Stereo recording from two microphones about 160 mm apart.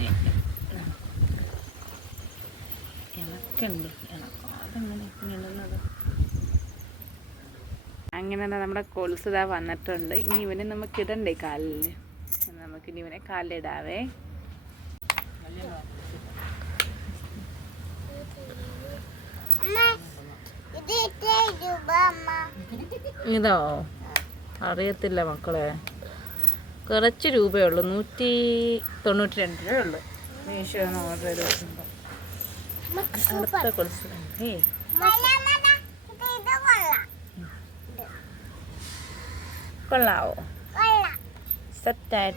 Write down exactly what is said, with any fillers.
ഇളക്കുണ്ട്, ഇളക്കാതെ അങ്ങനെ ഇടുന്നത്. അങ്ങനെ നമ്മുടെ കൊലുസ് ഇതാ വന്നിട്ടുണ്ട്. ഇനി ഇവനെ നമുക്ക് ഇടണ്ടേ കാലിൽ, നമുക്കിനി ഇവനെ കാലിലിടാവേ. ഇതോ അറിയത്തില്ല മക്കളെ, കുറച്ച് രൂപയുള്ളൂ, നൂറ്റി തൊണ്ണൂറ്റി രണ്ട് രൂപയുള്ളൂ. മീഷോ ഓർഡർ ചെയ്ത് വെക്കുമ്പോൾ അടുത്ത കൊലുസ്. ഏ കൊള്ളാവോ? സെറ്റായിട്ട്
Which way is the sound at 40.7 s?
85° left.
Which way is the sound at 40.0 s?
15° left (ahead or behind).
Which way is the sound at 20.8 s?
65° left (ahead or behind).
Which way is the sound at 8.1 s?
Centre (ahead or behind).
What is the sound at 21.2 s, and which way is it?
Child singing, 70° left (ahead or behind).